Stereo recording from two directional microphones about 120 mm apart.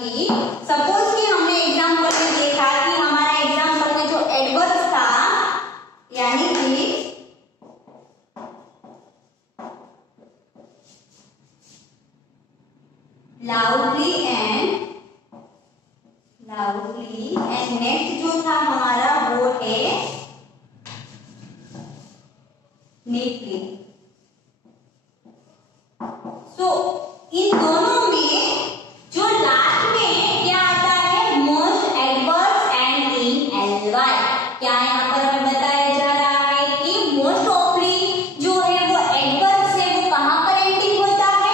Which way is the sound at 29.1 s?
30° left (ahead or behind).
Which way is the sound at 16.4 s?
25° left (ahead or behind).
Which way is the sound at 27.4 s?
25° left (ahead or behind).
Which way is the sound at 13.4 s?
25° left (ahead or behind).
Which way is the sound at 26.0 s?
25° left (ahead or behind).